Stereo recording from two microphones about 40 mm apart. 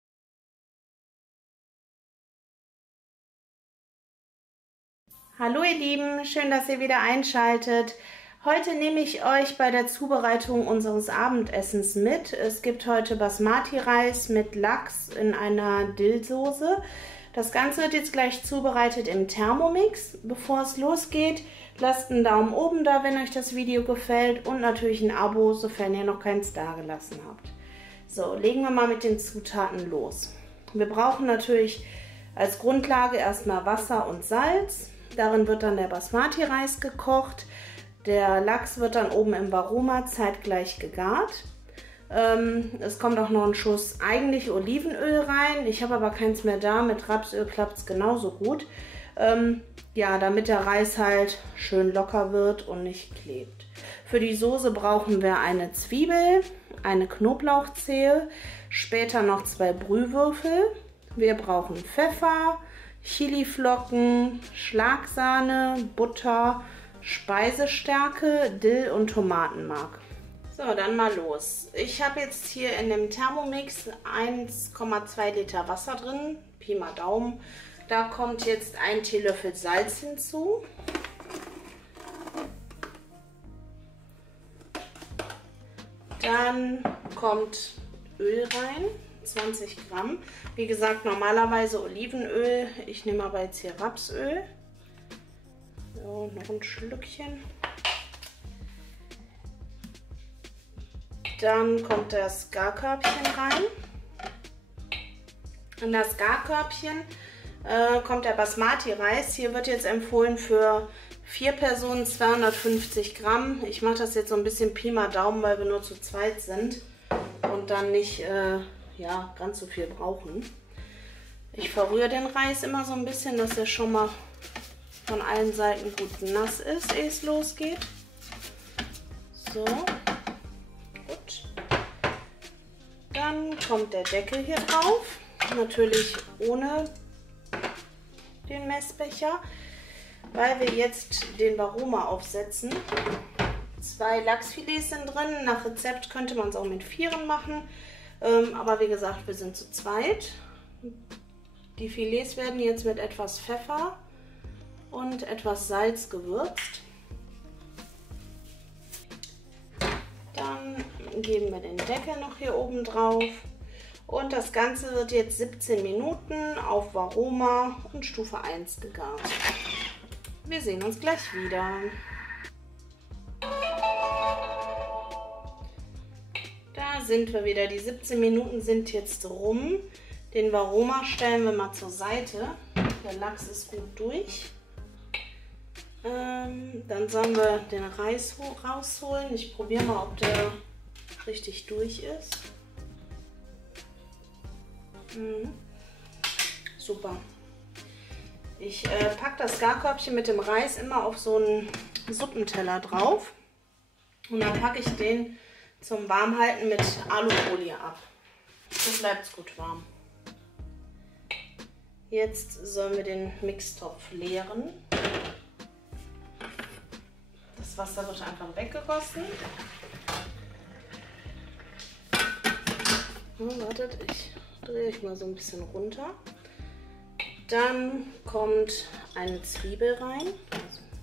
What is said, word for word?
Hallo ihr Lieben, schön, dass ihr wieder einschaltet. Heute nehme ich euch bei der Zubereitung unseres Abendessens mit. Es gibt heute Basmati-Reis mit Lachs in einer Dillsoße. Das Ganze wird jetzt gleich zubereitet im Thermomix. Bevor es losgeht, lasst einen Daumen oben da, wenn euch das Video gefällt und natürlich ein Abo, sofern ihr noch keins dagelassen habt. So, legen wir mal mit den Zutaten los. Wir brauchen natürlich als Grundlage erstmal Wasser und Salz. Darin wird dann der Basmati-Reis gekocht. Der Lachs wird dann oben im Varoma zeitgleich gegart. Ähm, es kommt auch noch ein Schuss eigentlich Olivenöl rein. Ich habe aber keins mehr da. Mit Rapsöl klappt es genauso gut. Ähm, ja, damit der Reis halt schön locker wird und nicht klebt. Für die Soße brauchen wir eine Zwiebel, eine Knoblauchzehe, später noch zwei Brühwürfel. Wir brauchen Pfeffer, Chiliflocken, Schlagsahne, Butter, Speisestärke, Dill und Tomatenmark. So, dann mal los. Ich habe jetzt hier in dem Thermomix eins Komma zwei Liter Wasser drin, Pi mal Daumen. Da kommt jetzt ein Teelöffel Salz hinzu. Dann kommt Öl rein, zwanzig Gramm. Wie gesagt, normalerweise Olivenöl. Ich nehme aber jetzt hier Rapsöl. So, noch ein Schlückchen. Dann kommt das Garkörbchen rein. In das Garkörbchen äh, kommt der Basmati-Reis. Hier wird jetzt empfohlen für vier Personen zweihundertfünfzig Gramm. Ich mache das jetzt so ein bisschen Pi mal Daumen, weil wir nur zu zweit sind und dann nicht äh, ja, ganz so viel brauchen. Ich verrühre den Reis immer so ein bisschen, dass er schon mal von allen Seiten gut nass ist, ehe es losgeht. So, gut. Dann kommt der Deckel hier drauf. Natürlich ohne den Messbecher, weil wir jetzt den Varoma aufsetzen. Zwei Lachsfilets sind drin. Nach Rezept könnte man es auch mit Vieren machen. Ähm, aber wie gesagt, wir sind zu zweit. Die Filets werden jetzt mit etwas Pfeffer und etwas Salz gewürzt. Dann geben wir den Deckel noch hier oben drauf. Und das Ganze wird jetzt siebzehn Minuten auf Varoma und Stufe eins gegart. Wir sehen uns gleich wieder. Da sind wir wieder. Die siebzehn Minuten sind jetzt rum. Den Varoma stellen wir mal zur Seite. Der Lachs ist gut durch. Ähm, dann sollen wir den Reis rausholen. Ich probiere mal, ob der richtig durch ist. Mhm. Super. Ich äh, packe das Garkörbchen mit dem Reis immer auf so einen Suppenteller drauf. Und dann packe ich den zum Warmhalten mit Alufolie ab. So bleibt es gut warm. Jetzt sollen wir den Mixtopf leeren. Das Wasser wird einfach weggegossen. Oh, wartet, ich drehe ich mal so ein bisschen runter. Dann kommt eine Zwiebel rein, also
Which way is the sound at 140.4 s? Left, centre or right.
Right.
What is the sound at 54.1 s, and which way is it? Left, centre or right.
Speech, right.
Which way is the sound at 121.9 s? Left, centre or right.
Right.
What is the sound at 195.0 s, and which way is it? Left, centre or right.
Music, centre.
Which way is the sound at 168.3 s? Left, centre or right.
Right.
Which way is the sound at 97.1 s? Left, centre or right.
Centre.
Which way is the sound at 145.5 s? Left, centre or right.
Centre.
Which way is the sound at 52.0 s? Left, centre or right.
Right.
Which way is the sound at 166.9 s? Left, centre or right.
Centre.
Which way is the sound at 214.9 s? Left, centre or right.
Centre.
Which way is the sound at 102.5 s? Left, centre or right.
Centre.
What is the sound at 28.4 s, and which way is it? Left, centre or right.
Speech, right.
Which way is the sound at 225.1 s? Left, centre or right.
Right.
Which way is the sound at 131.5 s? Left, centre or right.
Centre.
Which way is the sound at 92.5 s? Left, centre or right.
Right.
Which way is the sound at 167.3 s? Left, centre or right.
Right.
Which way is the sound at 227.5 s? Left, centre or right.
Centre.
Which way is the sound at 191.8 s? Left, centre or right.
Centre.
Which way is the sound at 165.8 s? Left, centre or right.
Right.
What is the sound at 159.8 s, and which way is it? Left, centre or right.
Drawer open or close, centre.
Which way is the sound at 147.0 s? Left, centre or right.
Centre.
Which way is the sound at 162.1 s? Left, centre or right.
Right.